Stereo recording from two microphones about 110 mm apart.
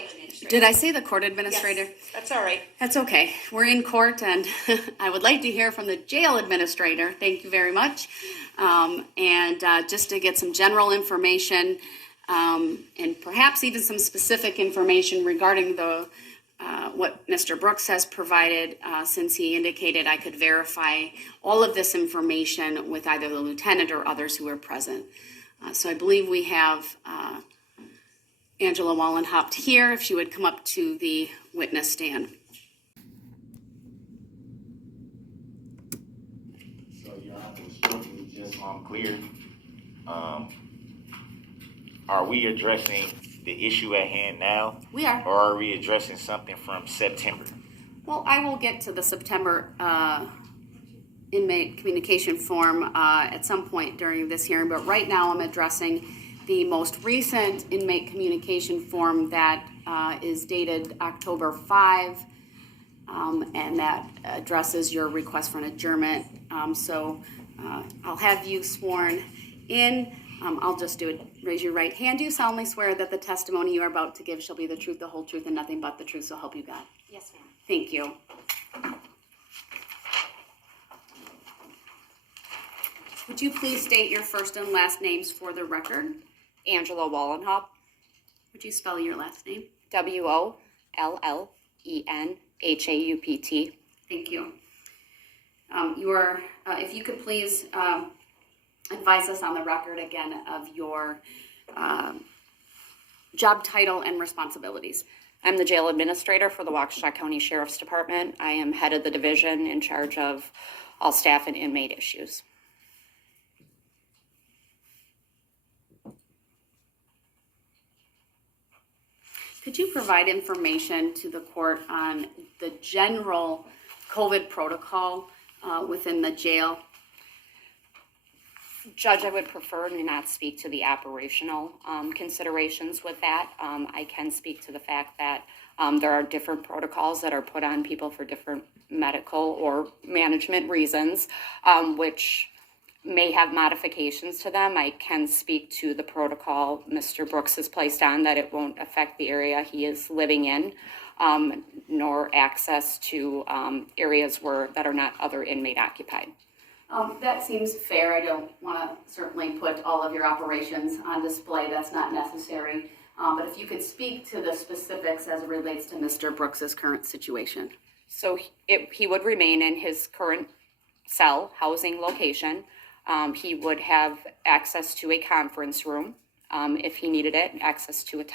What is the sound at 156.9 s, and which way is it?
Speech, 35° left (ahead or behind).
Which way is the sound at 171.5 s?
45° left (ahead or behind).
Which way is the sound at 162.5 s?
45° left (ahead or behind).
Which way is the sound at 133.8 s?
40° left (ahead or behind).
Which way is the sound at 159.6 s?
30° left (ahead or behind).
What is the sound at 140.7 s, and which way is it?
Speech, 55° left (ahead or behind).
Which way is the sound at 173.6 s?
45° left (ahead or behind).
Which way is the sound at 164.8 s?
45° left (ahead or behind).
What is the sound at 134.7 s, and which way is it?
A woman's voice, 40° left (ahead or behind).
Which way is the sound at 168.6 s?
40° left (ahead or behind).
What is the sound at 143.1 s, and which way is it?
A woman's voice, 40° left (ahead or behind).